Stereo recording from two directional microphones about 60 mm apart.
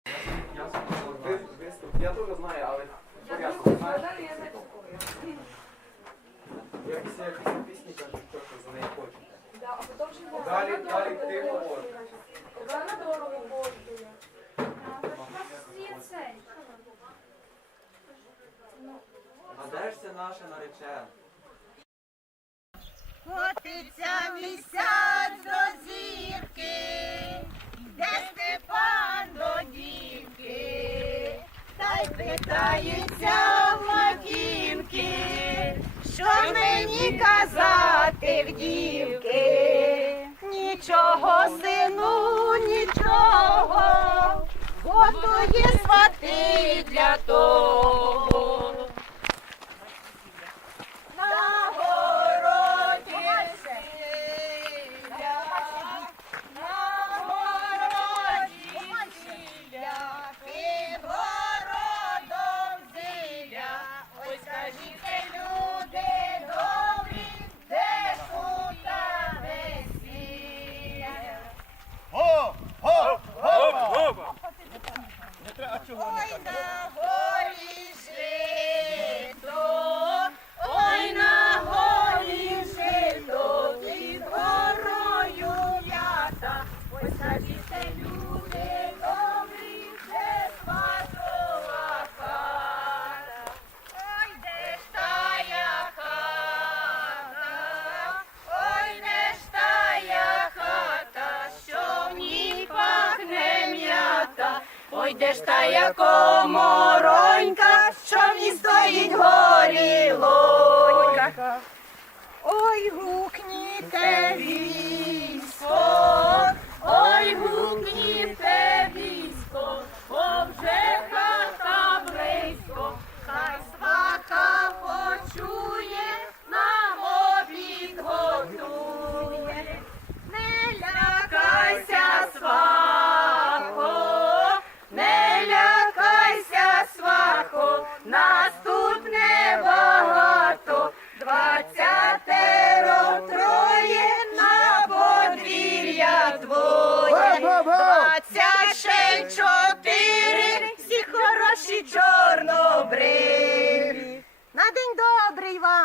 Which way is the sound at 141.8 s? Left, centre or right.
Left.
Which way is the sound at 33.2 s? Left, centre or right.
Left.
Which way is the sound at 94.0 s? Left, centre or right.
Left.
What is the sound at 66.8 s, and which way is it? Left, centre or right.
Child singing, left.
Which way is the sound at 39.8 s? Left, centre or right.
Centre.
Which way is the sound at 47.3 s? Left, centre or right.
Left.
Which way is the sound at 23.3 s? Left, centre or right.
Centre.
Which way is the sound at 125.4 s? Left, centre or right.
Centre.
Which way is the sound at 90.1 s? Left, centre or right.
Left.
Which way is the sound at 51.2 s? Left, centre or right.
Right.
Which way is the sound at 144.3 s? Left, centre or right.
Left.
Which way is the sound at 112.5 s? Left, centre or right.
Left.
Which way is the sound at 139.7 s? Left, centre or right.
Centre.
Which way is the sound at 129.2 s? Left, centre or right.
Right.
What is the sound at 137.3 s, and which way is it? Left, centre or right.
Chant, left.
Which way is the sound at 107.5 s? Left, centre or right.
Left.